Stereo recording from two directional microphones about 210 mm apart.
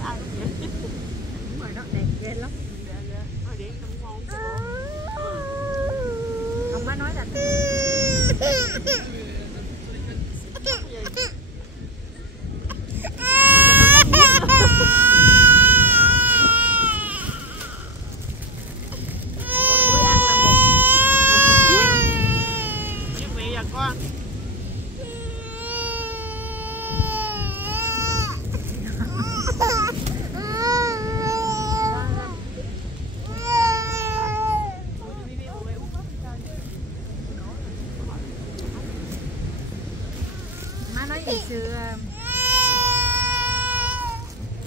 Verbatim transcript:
Ai cũng vậy. Đúng rồi, nó đẹp ghê lắm. Ghê ghê. Thôi đi, không ngon. Ông bá nói là con. Má nói ngày xưa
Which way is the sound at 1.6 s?
15° right (ahead or behind).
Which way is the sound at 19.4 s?
10° right (ahead or behind).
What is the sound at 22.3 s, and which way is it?
Boat, 10° right (ahead or behind).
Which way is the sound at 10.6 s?
15° right (ahead or behind).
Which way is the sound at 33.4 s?
15° right (ahead or behind).